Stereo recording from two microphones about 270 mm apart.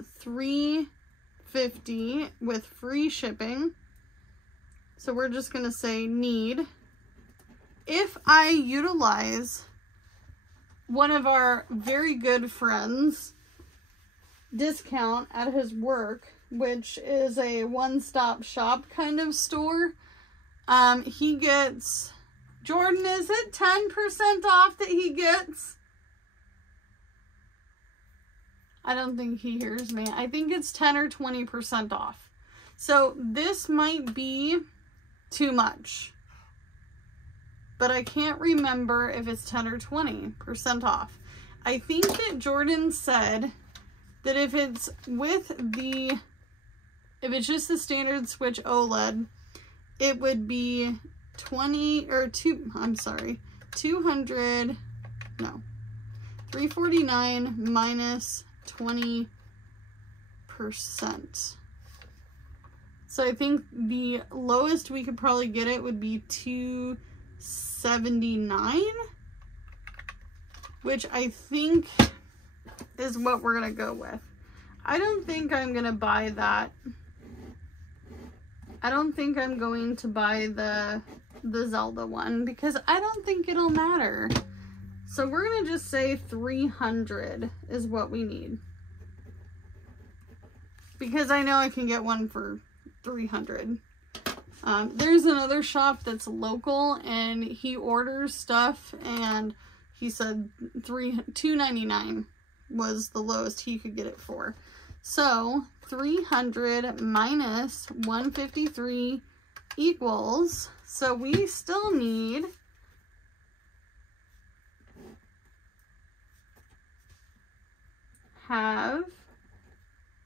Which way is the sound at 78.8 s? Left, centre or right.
Centre.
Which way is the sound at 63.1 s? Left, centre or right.
Centre.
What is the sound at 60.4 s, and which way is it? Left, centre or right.
Speech, centre.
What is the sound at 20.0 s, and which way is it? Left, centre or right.
Speech, centre.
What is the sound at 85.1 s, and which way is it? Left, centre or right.
Speech, centre.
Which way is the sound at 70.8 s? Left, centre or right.
Right.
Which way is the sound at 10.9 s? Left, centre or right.
Centre.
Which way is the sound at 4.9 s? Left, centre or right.
Centre.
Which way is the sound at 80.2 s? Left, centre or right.
Centre.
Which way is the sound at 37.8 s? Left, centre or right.
Centre.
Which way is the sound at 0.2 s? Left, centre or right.
Centre.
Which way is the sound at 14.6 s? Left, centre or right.
Centre.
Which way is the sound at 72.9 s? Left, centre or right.
Centre.